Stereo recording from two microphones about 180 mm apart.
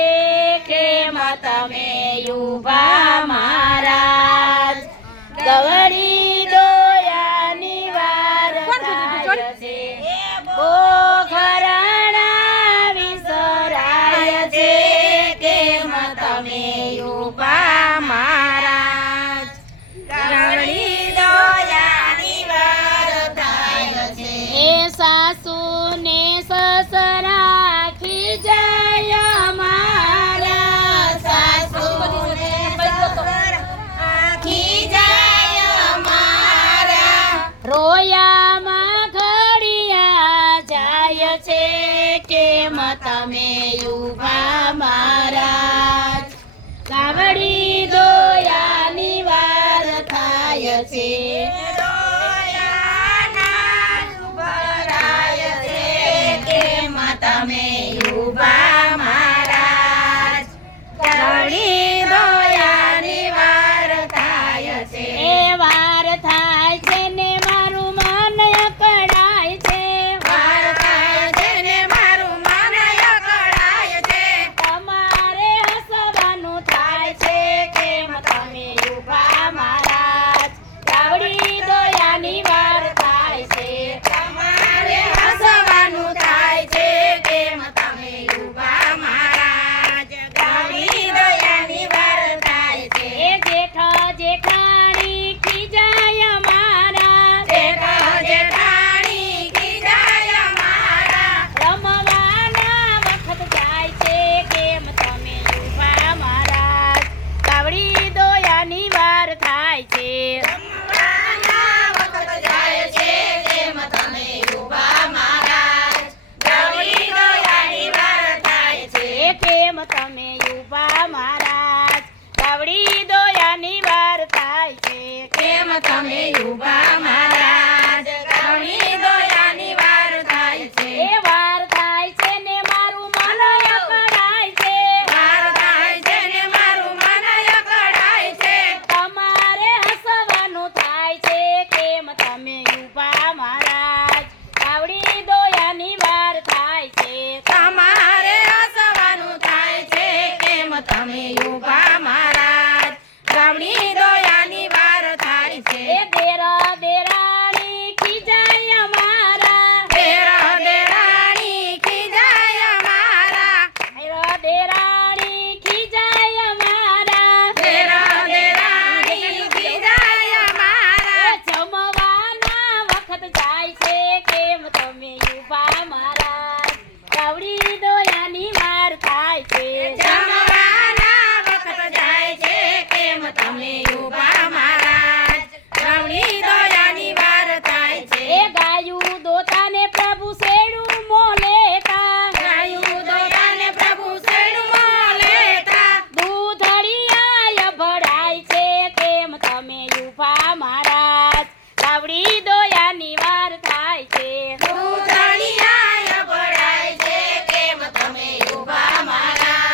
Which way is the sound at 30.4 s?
30° left (ahead or behind).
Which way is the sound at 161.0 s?
35° left (ahead or behind).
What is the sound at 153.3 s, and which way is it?
Hands, 40° left (ahead or behind).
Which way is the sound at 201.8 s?
5° left (ahead or behind).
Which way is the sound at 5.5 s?
20° left (ahead or behind).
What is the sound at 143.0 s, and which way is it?
Hands, 25° left (ahead or behind).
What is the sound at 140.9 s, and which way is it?
Clapping, 25° left (ahead or behind).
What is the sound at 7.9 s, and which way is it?
Child singing, 20° left (ahead or behind).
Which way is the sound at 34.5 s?
25° left (ahead or behind).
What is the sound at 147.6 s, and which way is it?
Hands, 40° left (ahead or behind).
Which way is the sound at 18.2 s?
5° right (ahead or behind).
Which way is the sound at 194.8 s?
35° left (ahead or behind).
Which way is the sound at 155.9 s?
20° left (ahead or behind).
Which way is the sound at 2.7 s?
15° left (ahead or behind).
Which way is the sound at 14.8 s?
25° left (ahead or behind).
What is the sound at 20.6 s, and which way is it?
Music, 70° left (ahead or behind).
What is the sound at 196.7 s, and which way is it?
Hands, 25° left (ahead or behind).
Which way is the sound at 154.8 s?
40° left (ahead or behind).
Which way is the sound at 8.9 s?
25° left (ahead or behind).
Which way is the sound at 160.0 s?
40° left (ahead or behind).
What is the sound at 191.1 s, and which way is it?
Clapping, 20° left (ahead or behind).